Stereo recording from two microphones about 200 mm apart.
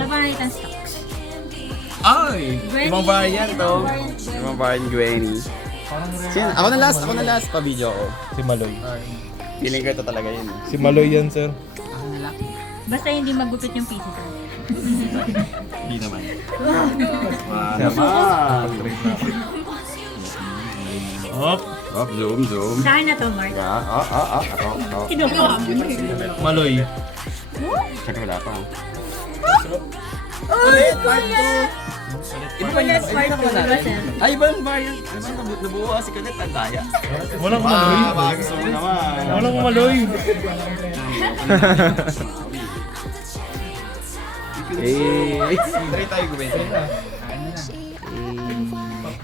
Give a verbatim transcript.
Variant stocks. Ay! Ibang variant to. Ibang variant Gwenny. Sin, ako na last, ako na last pa video ko. Si Maloy. Feeling ko ito talaga yun. Si Maloy yan, sir. Ako na lang. Basta hindi magupit yung P C ko. Hindi naman. Ah, naman. Hop. Hop, zoom, zoom. Saan na to, Mark? Ah, ah, ah, ah. Ako, ako. Maloy. Siyempre wala pa. Ulit, part two. Iba yan, part two. Ay, ibang variant. Nabuo kasi kalit ang daya. Walang Maloy. Walang Maloy. Eh, try tayo gawin.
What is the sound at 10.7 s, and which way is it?
Speech, 35° left (ahead or behind).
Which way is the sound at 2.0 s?
Centre (ahead or behind).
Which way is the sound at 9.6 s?
10° left (ahead or behind).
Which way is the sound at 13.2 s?
Centre (ahead or behind).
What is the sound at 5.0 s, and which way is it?
Speech, 15° left (ahead or behind).